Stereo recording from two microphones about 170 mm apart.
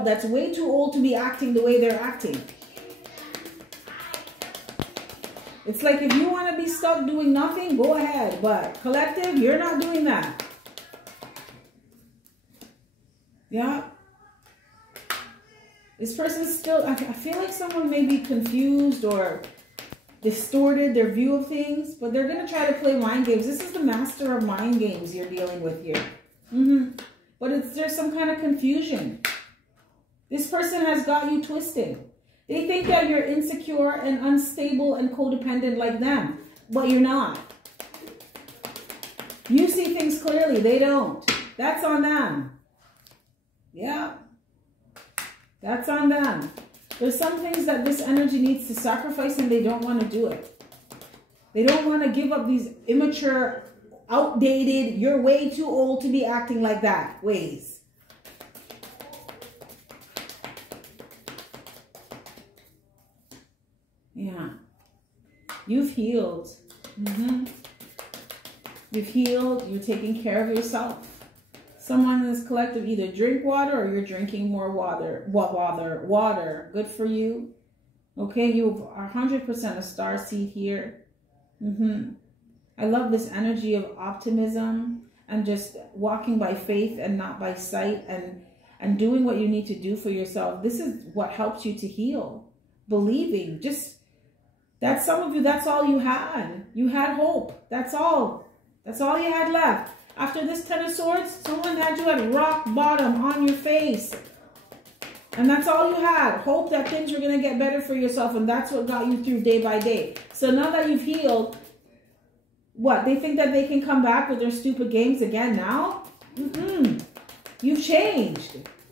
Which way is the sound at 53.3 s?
30° right (ahead or behind).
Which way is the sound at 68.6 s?
35° right (ahead or behind).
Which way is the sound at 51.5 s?
40° right (ahead or behind).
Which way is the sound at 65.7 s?
40° right (ahead or behind).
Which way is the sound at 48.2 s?
40° right (ahead or behind).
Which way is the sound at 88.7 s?
35° right (ahead or behind).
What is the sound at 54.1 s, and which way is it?
Speech, 40° right (ahead or behind).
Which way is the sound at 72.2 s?
40° right (ahead or behind).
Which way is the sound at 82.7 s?
40° right (ahead or behind).